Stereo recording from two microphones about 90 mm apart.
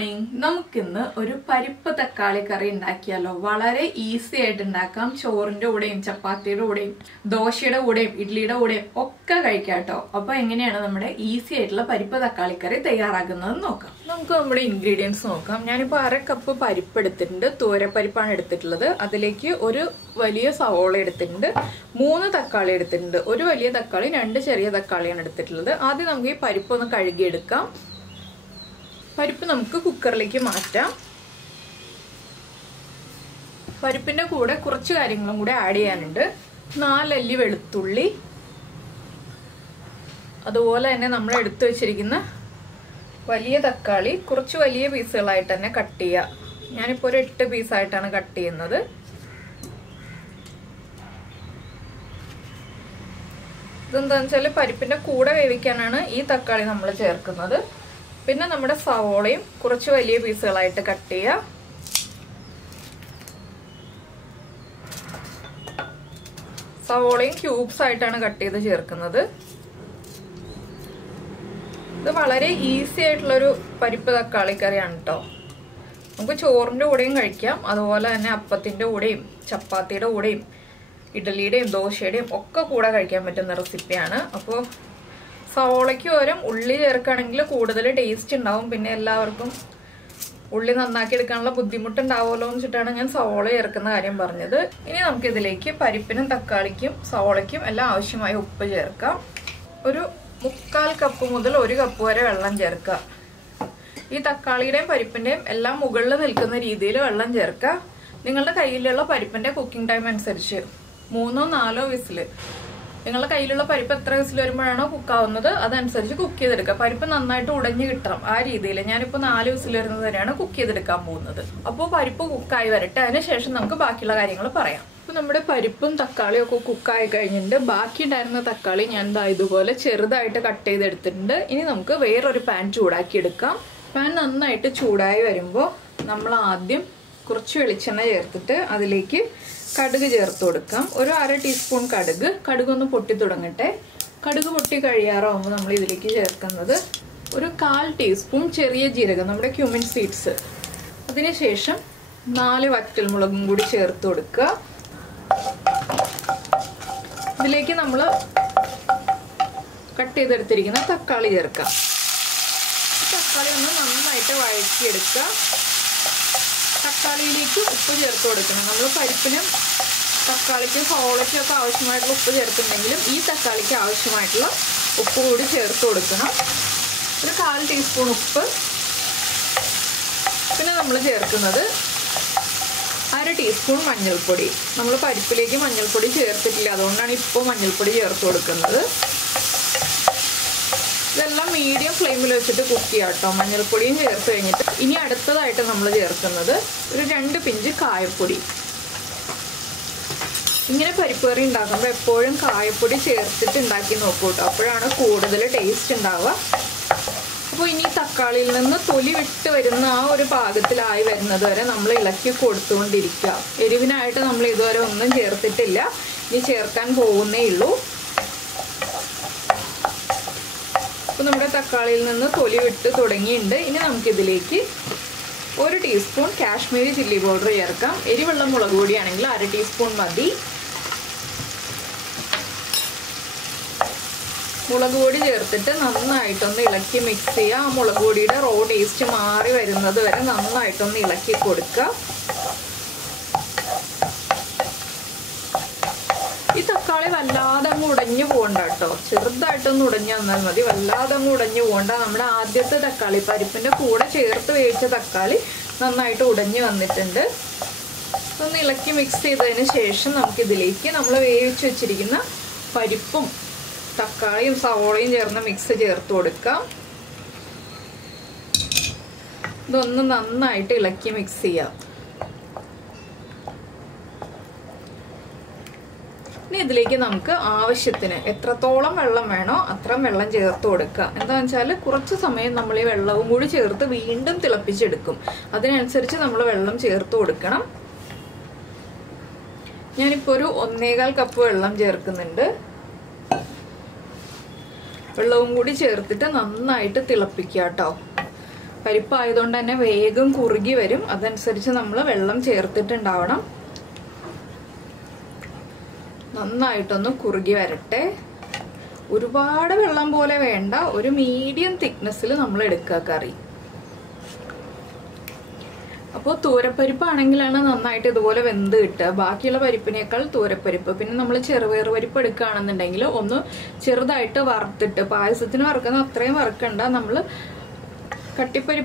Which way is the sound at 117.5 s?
25° left (ahead or behind).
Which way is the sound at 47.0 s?
20° left (ahead or behind).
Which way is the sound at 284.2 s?
30° left (ahead or behind).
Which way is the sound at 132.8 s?
90° left.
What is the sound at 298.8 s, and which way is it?
A woman's voice, 50° left (ahead or behind).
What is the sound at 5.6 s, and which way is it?
Speech, centre (ahead or behind).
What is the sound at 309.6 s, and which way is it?
A woman's voice, 35° left (ahead or behind).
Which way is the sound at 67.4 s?
15° left (ahead or behind).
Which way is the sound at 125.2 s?
40° left (ahead or behind).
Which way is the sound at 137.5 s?
45° left (ahead or behind).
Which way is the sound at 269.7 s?
35° left (ahead or behind).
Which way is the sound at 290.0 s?
35° left (ahead or behind).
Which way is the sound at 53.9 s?
15° left (ahead or behind).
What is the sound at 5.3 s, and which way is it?
Speech, 15° left (ahead or behind).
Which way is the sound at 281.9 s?
40° left (ahead or behind).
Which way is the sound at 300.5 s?
40° left (ahead or behind).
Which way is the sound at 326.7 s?
40° left (ahead or behind).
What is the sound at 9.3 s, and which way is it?
Speech, centre (ahead or behind).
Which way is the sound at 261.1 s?
35° left (ahead or behind).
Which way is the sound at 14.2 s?
25° left (ahead or behind).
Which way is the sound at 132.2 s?
60° left (ahead or behind).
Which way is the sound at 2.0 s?
Centre (ahead or behind).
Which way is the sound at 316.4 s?
45° left (ahead or behind).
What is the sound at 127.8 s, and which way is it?
Speech, 45° left (ahead or behind).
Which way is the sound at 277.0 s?
30° left (ahead or behind).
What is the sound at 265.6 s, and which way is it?
Speech, 45° left (ahead or behind).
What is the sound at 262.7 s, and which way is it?
Speech, 50° left (ahead or behind).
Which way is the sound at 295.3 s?
35° left (ahead or behind).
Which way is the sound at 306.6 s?
35° left (ahead or behind).